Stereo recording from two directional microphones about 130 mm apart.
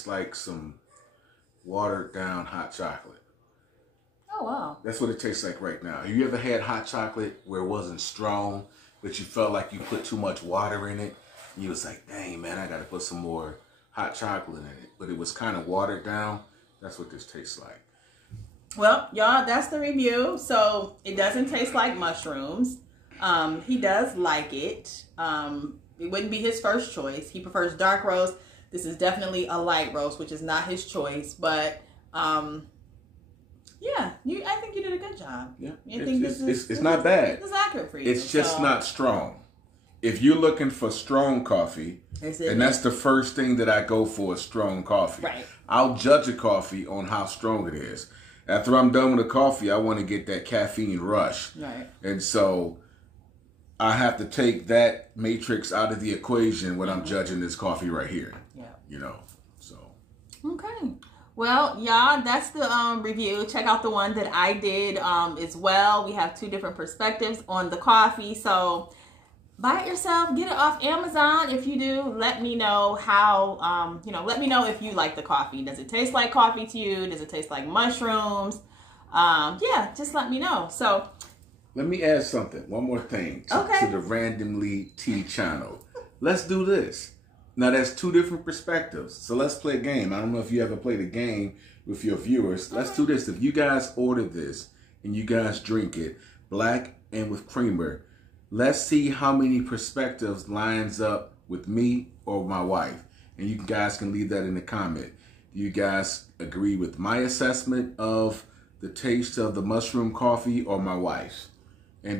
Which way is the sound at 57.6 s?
Centre (ahead or behind).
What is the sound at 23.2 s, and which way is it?
Speech, 25° right (ahead or behind).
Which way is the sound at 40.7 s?
25° left (ahead or behind).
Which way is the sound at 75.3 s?
30° right (ahead or behind).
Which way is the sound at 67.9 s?
30° right (ahead or behind).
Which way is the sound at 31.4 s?
30° right (ahead or behind).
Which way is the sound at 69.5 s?
30° right (ahead or behind).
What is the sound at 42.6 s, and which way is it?
Speech, 15° left (ahead or behind).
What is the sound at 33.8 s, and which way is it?
Speech, 25° right (ahead or behind).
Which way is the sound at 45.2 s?
20° right (ahead or behind).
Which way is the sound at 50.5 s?
15° left (ahead or behind).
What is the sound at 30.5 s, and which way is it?
Speech, 15° right (ahead or behind).